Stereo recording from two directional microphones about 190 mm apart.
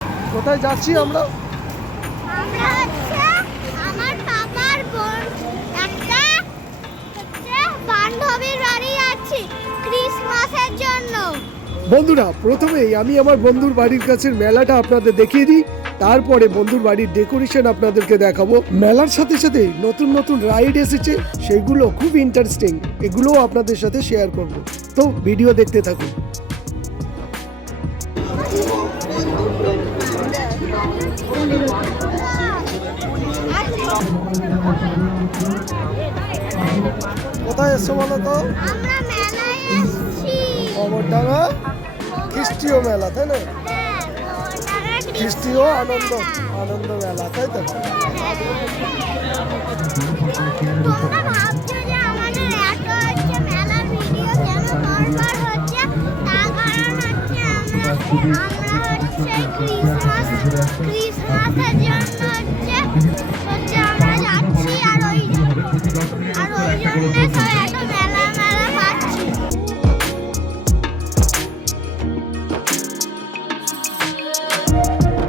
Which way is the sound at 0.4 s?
15° left (ahead or behind).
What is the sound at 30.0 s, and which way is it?
Music, centre (ahead or behind).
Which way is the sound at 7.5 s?
5° left (ahead or behind).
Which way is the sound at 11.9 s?
50° right (ahead or behind).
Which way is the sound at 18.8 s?
40° right (ahead or behind).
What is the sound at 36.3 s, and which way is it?
Music, centre (ahead or behind).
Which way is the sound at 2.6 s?
5° right (ahead or behind).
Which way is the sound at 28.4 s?
Centre (ahead or behind).